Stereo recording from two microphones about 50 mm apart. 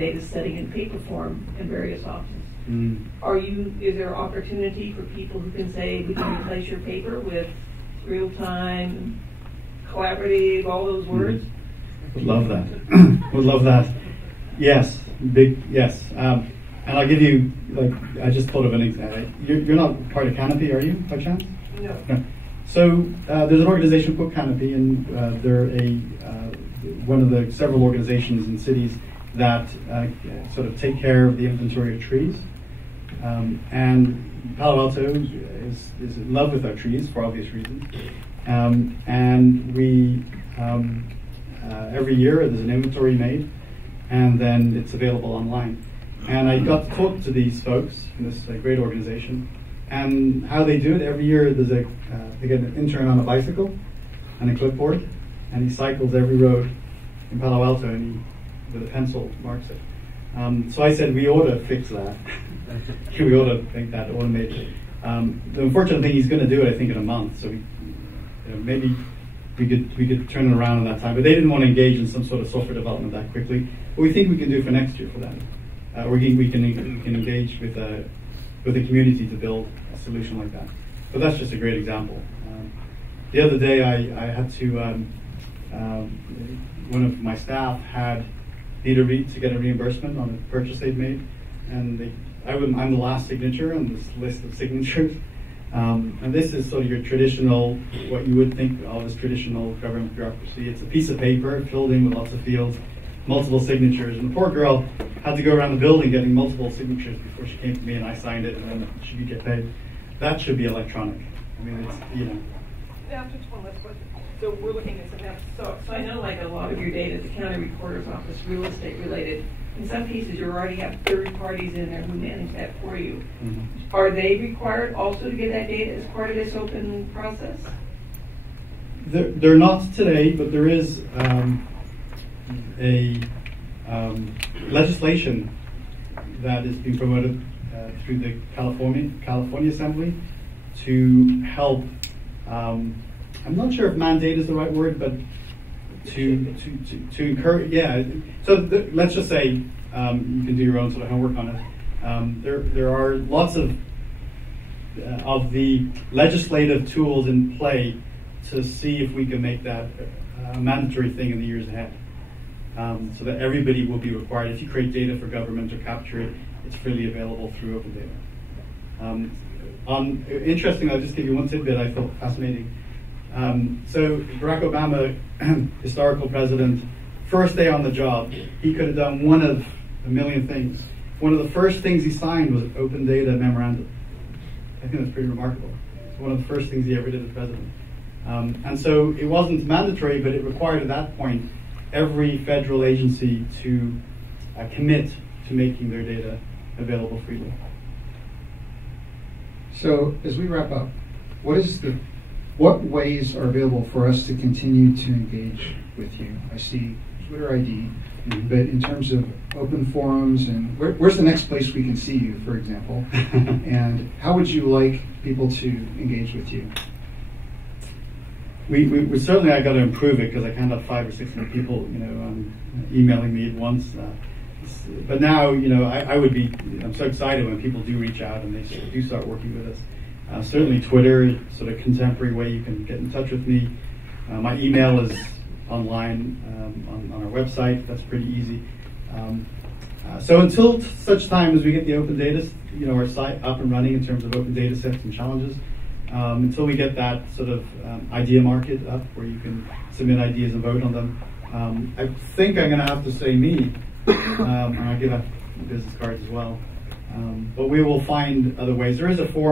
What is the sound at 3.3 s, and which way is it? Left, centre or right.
A man's voice, right.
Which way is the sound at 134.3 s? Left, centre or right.
Right.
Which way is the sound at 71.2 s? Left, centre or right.
Right.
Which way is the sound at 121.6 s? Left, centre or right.
Right.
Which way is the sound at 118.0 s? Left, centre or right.
Right.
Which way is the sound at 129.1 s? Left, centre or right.
Right.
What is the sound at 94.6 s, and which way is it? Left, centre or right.
Speech, right.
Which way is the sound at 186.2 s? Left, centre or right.
Right.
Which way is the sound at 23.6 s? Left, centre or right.
Right.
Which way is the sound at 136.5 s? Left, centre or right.
Right.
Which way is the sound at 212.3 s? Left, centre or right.
Right.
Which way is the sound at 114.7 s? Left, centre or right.
Right.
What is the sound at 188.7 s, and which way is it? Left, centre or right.
A man's voice, right.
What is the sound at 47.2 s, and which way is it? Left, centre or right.
A man's voice, right.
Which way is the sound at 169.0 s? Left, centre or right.
Right.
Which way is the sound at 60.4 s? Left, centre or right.
Right.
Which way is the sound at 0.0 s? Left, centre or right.
Right.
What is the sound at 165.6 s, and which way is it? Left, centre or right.
A man's voice, right.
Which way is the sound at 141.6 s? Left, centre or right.
Right.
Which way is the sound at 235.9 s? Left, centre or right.
Right.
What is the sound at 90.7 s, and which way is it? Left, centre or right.
A man's voice, right.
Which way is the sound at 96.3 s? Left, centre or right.
Right.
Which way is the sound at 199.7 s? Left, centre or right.
Right.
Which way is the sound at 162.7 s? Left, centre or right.
Right.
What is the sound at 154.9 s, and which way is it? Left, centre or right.
Speech, right.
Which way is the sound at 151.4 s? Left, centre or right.
Right.